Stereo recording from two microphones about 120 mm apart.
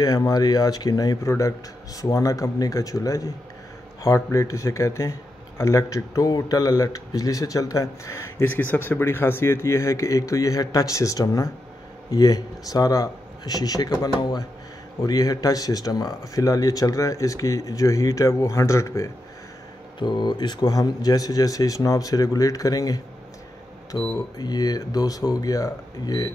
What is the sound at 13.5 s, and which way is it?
Speech, 30° left (ahead or behind).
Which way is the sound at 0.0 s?
30° left (ahead or behind).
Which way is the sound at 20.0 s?
40° left (ahead or behind).